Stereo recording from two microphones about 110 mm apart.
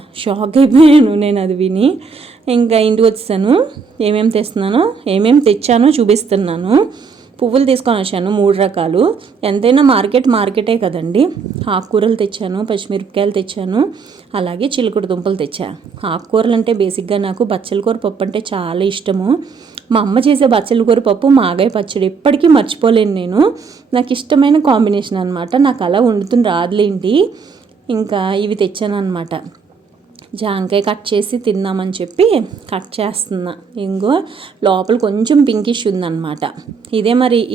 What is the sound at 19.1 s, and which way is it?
Speech, 35° right (ahead or behind).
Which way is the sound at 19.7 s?
55° right (ahead or behind).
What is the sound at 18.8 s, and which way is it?
A woman's voice, 50° right (ahead or behind).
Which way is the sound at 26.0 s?
35° right (ahead or behind).